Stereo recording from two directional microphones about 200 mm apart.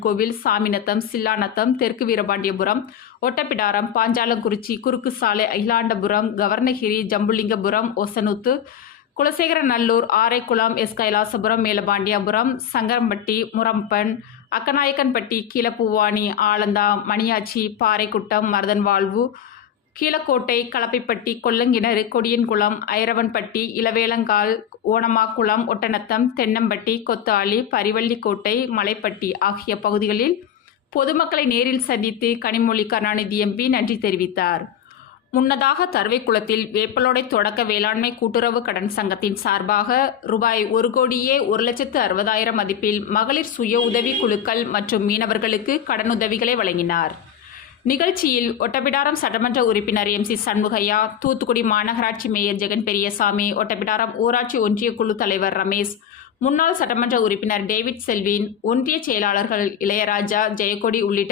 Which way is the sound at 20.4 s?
50° left (ahead or behind).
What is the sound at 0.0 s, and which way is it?
Speech, 45° left (ahead or behind).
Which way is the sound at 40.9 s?
45° left (ahead or behind).